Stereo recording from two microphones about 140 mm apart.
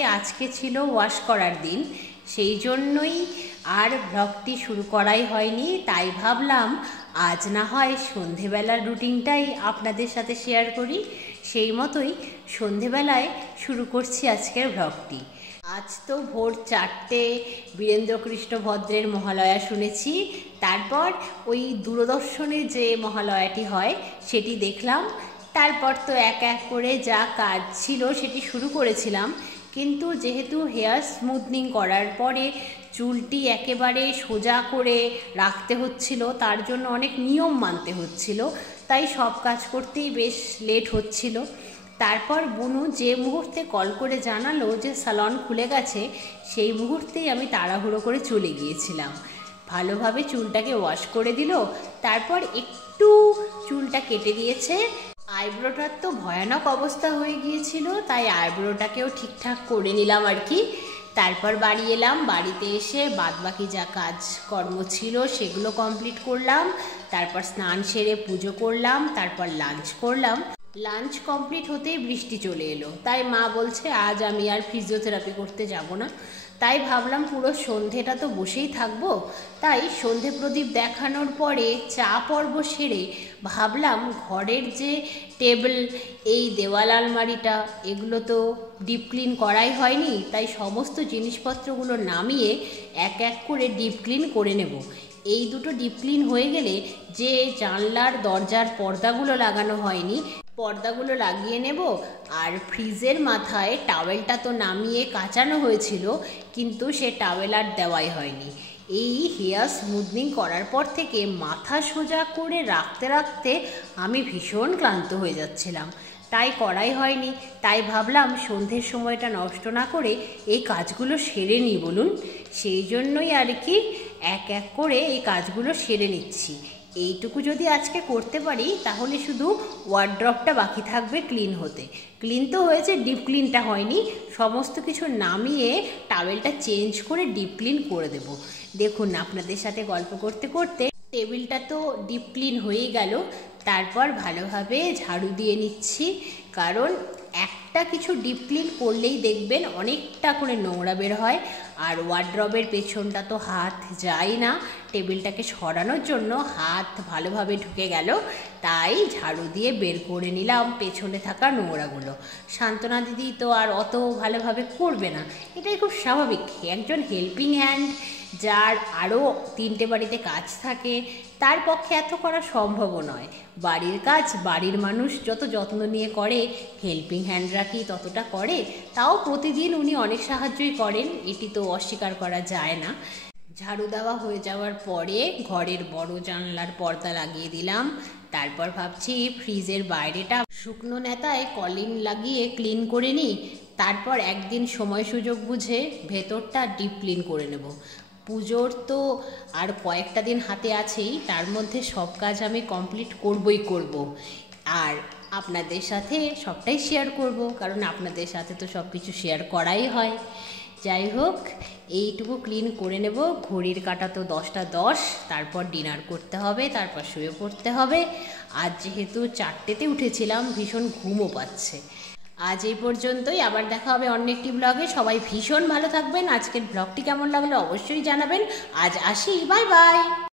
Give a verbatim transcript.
আজকে ছিল ওয়াশ করার দিন, সেই জন্যই আর ব্লগটি শুরু করাই হয়নি। তাই ভাবলাম আজ না হয় সন্ধেবেলার রুটিনটাই আপনাদের সাথে শেয়ার করি। সেই মতোই সন্ধেবেলায় শুরু করছি আজকের ব্লগটি। আজ তো ভোর চারটে বীরেন্দ্রকৃষ্ণ ভদ্রের মহালয়া শুনেছি, তারপর ওই দূরদর্শনে যে মহালয়াটি হয় সেটি দেখলাম। তারপর তো এক এক করে যা কাজ ছিল সেটি শুরু করেছিলাম, কিন্তু যেহেতু হেয়ার স্মুথনিং করার পরে চুলটি একেবারে সোজা করে রাখতে হচ্ছিল, তার জন্য অনেক নিয়ম মানতে হচ্ছিল, তাই সব কাজ করতেই বেশ লেট হচ্ছিল। তারপর বুনু যে মুহূর্তে কল করে জানালো যে স্যালন খুলে গেছে, সেই মুহূর্তেই আমি তাড়াহুড়ো করে চলে গিয়েছিলাম। ভালোভাবে চুলটাকে ওয়াশ করে দিল, তারপর একটু চুলটা কেটে দিয়েছে। আইব্রোটার তো ভয়ানক অবস্থা হয়ে গিয়েছিল, তাই আইব্রোটাকেও ঠিকঠাক করে নিলাম আর কি। তারপর বাড়ি এলাম, বাড়িতে এসে বাদবাকি যা কাজকর্ম ছিল সেগুলো কমপ্লিট করলাম। তারপর স্নান সেরে পুজো করলাম, তারপর লাঞ্চ করলাম। লাঞ্চ কমপ্লিট হতেই বৃষ্টি চলে এলো, তাই মা বলছে আজ আমি আর ফিজিওথেরাপি করতে যাব না। তাই ভাবলাম পুরো সন্ধেটা তো বসেই থাকবো, তাই সন্ধে প্রদীপ দেখানোর পরে চা পর্ব সেরে ভাবলাম ঘরের যে টেবিল, এই দেওয়াল আলমারিটা, এগুলো তো ডিপ ক্লিন করাই হয়নি, তাই সমস্ত জিনিসপত্রগুলো নামিয়ে এক এক করে ডিপ ক্লিন করে নেব। এই দুটো ডিপ ক্লিন হয়ে গেলে যে জানলার দরজার পর্দাগুলো লাগানো হয়নি, পর্দাগুলো লাগিয়ে নেব। আর ফ্রিজের মাথায় টাওয়েলটা তো নামিয়ে কাচানো হয়েছিল, কিন্তু সে টাওয়েল আর দেওয়াই হয়নি। এই হেয়ার স্মুথনিং করার পর থেকে মাথা সোজা করে রাখতে রাখতে আমি ভীষণ ক্লান্ত হয়ে যাচ্ছিলাম, তাই করাই হয়নি। তাই ভাবলাম সন্ধ্যের সময়টা নষ্ট না করে এই কাজগুলো সেরে নিই বলুন। সেই জন্যই আর কি এক এক করে এই কাজগুলো সেরে নিচ্ছি। এইটুকু যদি আজকে করতে পারি তাহলে শুধু ওয়ার্ড্রপটা বাকি থাকবে ক্লিন হতে। ক্লিন তো হয়েছে, ডিপ ক্লিনটা হয়নি। সমস্ত কিছু নামিয়ে টাওয়েলটা চেঞ্জ করে ডিপ ক্লিন করে দেব। দেখুন আপনাদের সাথে গল্প করতে করতে টেবিলটা তো ডিপ ক্লিন হয়ে গেল। তারপর ভালোভাবে ঝাড়ু দিয়ে নিচ্ছি, কারণ একটা কিছু ডিপ ক্লিন করলেই দেখবেন অনেকটা করে নোংরা বের হয়। আর ওয়ার্ড্রবের পেছনটা তো হাত যায় না, টেবিলটাকে সরানোর জন্য হাত ভালোভাবে ঢুকে গেল, তাই ঝাড়ু দিয়ে বের করে নিলাম পেছনে থাকা নোংরাগুলো। সান্ত্বনা দিদি তো আর অত ভালোভাবে করবে না, এটাই খুব স্বাভাবিক। একজন হেল্পিং হ্যান্ড যার আরও তিনটে বাড়িতে কাজ থাকে, তার পক্ষে এত করা সম্ভবও নয়। বাড়ির কাজ বাড়ির মানুষ যত যত্ন নিয়ে করে, হেল্পিং হ্যান্ডরা কি ততটা করে? তাও প্রতিদিন উনি অনেক সাহায্যই করেন, এটি তো অস্বীকার করা যায় না। ঝাড়ু দেওয়া হয়ে যাওয়ার পরে ঘরের বড় জানলার পর্দা লাগিয়ে দিলাম। তারপর ভাবছি ফ্রিজের বাইরেটা শুকনো নেতায় কলিং লাগিয়ে ক্লিন করে নিই। তারপর একদিন সময় সুযোগ বুঝে ভেতরটা ডিপ ক্লিন করে নেব। পুজোর তো আর কয়েকটা দিন হাতে আছেই, তার মধ্যে সব কাজ আমি কমপ্লিট করবই করব। আর আপনাদের সাথে সবটাই শেয়ার করব, কারণ আপনাদের সাথে তো সব কিছু শেয়ার করাই হয়। যাই হোক, এইটুকু ক্লিন করে নেব। ঘড়ির কাঁটা তো দশটা দশ, তারপর ডিনার করতে হবে, তারপর শুয়ে পড়তে হবে। আজ যেহেতু চারটেতে উঠেছিলাম, ভীষণ ঘুমও পাচ্ছে। আজ এই পর্যন্তই, আবার দেখা হবে অন্য একটি ব্লগে। সবাই ভীষণ ভালো থাকবেন। আজকের ব্লগটি কেমন লাগলো অবশ্যই জানাবেন। আজ আসি, বাই বাই।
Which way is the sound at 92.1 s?
25° left (ahead or behind).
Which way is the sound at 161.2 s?
20° left (ahead or behind).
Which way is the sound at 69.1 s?
20° left (ahead or behind).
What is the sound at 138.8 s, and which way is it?
A woman's voice, 20° left (ahead or behind).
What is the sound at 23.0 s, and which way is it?
A woman's voice, 20° left (ahead or behind).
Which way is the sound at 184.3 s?
25° left (ahead or behind).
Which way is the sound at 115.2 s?
20° left (ahead or behind).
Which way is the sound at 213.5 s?
15° left (ahead or behind).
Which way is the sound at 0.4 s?
20° left (ahead or behind).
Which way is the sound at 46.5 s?
20° left (ahead or behind).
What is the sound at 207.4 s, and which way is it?
A woman's voice, 25° left (ahead or behind).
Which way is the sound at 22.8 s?
15° left (ahead or behind).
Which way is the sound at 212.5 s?
25° left (ahead or behind).